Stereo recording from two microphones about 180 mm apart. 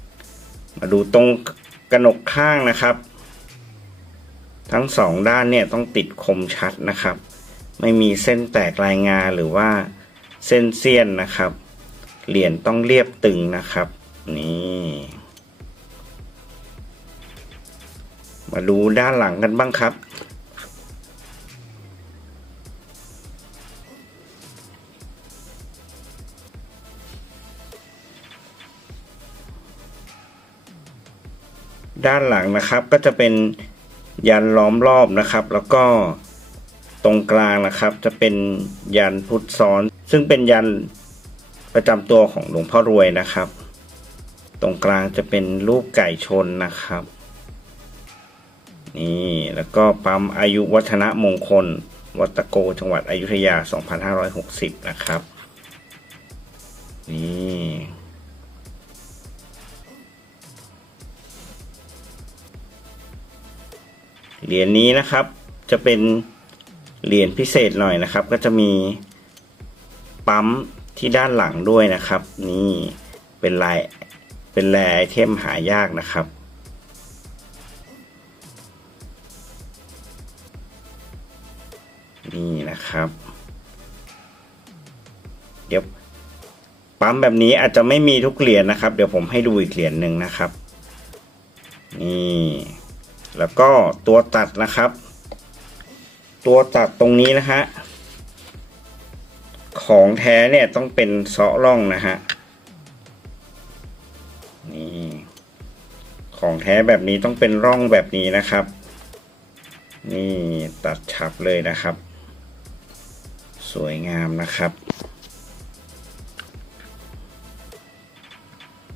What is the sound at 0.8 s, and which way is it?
Speech, centre (ahead or behind).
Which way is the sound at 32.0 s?
5° left (ahead or behind).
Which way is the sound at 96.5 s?
15° left (ahead or behind).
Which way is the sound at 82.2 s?
5° left (ahead or behind).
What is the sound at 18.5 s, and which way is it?
Speech, centre (ahead or behind).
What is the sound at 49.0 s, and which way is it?
Speech, 5° left (ahead or behind).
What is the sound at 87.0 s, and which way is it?
Speech, 5° left (ahead or behind).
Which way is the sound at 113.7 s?
5° left (ahead or behind).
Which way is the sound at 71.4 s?
5° left (ahead or behind).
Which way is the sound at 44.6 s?
5° left (ahead or behind).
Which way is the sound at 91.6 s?
Centre (ahead or behind).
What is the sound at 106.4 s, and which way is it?
Speech, 10° left (ahead or behind).